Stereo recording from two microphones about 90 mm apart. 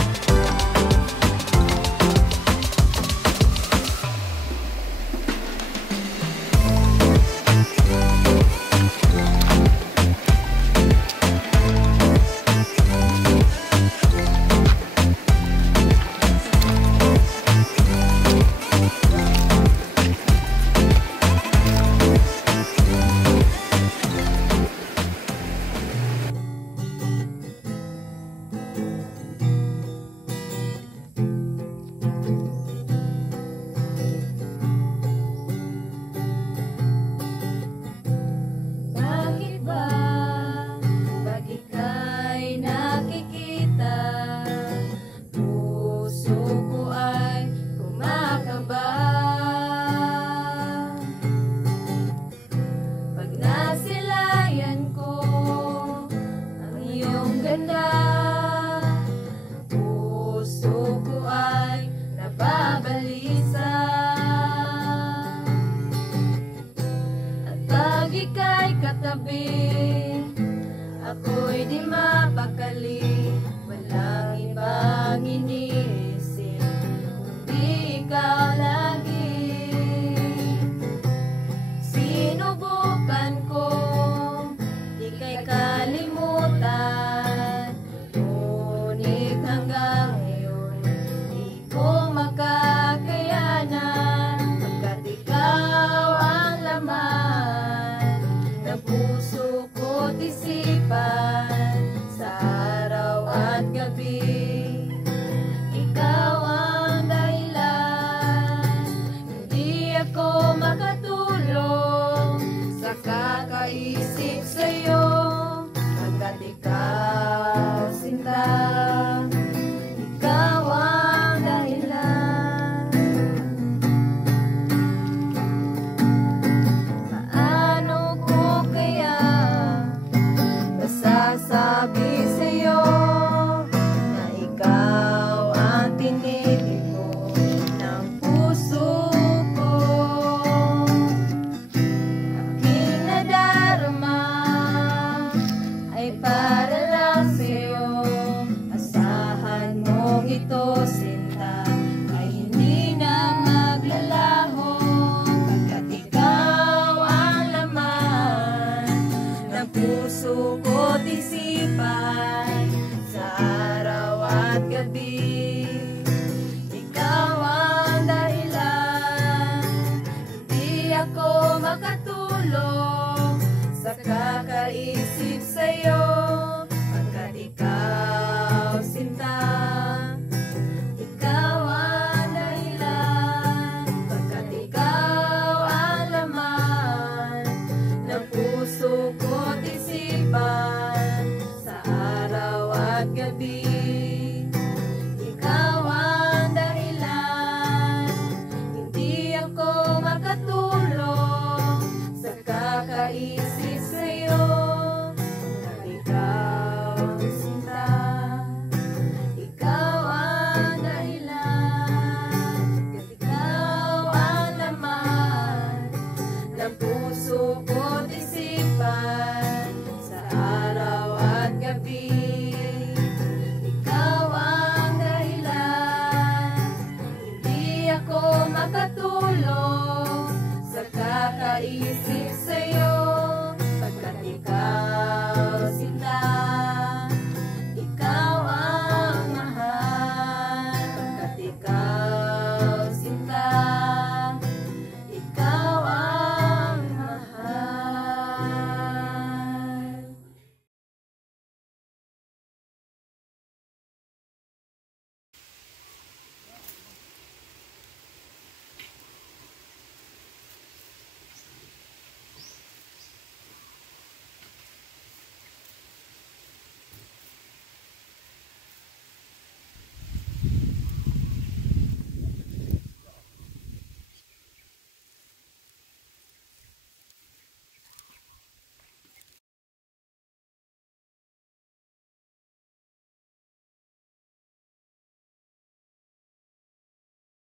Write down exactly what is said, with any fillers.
Ako'y di mapakali, walang ibang iniisip, kundi ikaw lagi. Sinubukan ko, di kay kalimutan, ngunit hanggang ngayon, di ko makakayanan, pagkat ikaw ang laman ng puso ko't isipan sa araw at gabi. Ikaw ang dahilan, hindi ako makatulog sa kakaisip sa'yo, pagkat ikaw sinta, ikaw ang dahilan. Paano ko kaya masasabi sa'yo na ikaw ang tinitig mo ng puso ko? Aking nadarama ay para lang sa'yo, asahan mong ito sinta ay hindi na maglalaho, pagkat ikaw ang laman ng puso ko't isipan sa araw at gabi. Ikaw ang dahilan, hindi ako makatulog sa kakaisip sa'yo, pagkat ikaw sinta, ikaw ang dahilan, pagkat ikaw ang laman ng puso ko't isipan sa araw at gabi. Ikaw ang dahilan, hindi ako makatulog sa kakaisip sa'yo, pagkat ikaw sinta, ikaw ang dahilan, pagkat ikaw ang laman ng puso ko't isipan sa araw at gabi. Ikaw ang dahilan, hindi ako makatulog sa kakaisip sa'yo, pagkat ikaw sinta, ikaw ang mahal, pagkat ikaw sinta, ikaw ang mahal.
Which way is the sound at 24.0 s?
Centre (ahead or behind).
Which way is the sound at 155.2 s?
45° left (ahead or behind).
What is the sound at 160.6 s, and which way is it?
Music, 20° left (ahead or behind).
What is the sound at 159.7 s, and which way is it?
Music, 15° left (ahead or behind).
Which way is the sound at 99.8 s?
10° left (ahead or behind).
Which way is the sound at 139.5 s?
Centre (ahead or behind).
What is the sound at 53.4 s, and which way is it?
Music, centre (ahead or behind).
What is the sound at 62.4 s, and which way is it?
Music, 5° left (ahead or behind).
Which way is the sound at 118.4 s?
40° left (ahead or behind).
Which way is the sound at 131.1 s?
40° left (ahead or behind).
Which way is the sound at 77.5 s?
10° left (ahead or behind).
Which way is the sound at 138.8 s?
10° right (ahead or behind).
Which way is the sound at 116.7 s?
5° left (ahead or behind).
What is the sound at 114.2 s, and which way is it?
Music, 10° left (ahead or behind).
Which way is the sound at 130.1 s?
25° left (ahead or behind).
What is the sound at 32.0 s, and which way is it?
Music, 15° left (ahead or behind).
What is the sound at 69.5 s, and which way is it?
Music, 10° left (ahead or behind).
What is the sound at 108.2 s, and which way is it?
Music, 15° left (ahead or behind).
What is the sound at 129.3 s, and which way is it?
Music, 5° left (ahead or behind).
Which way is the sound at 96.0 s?
15° left (ahead or behind).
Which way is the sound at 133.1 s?
35° left (ahead or behind).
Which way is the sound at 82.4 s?
10° left (ahead or behind).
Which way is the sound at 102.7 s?
10° left (ahead or behind).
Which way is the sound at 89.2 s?
15° left (ahead or behind).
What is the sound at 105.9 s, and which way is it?
Music, 10° left (ahead or behind).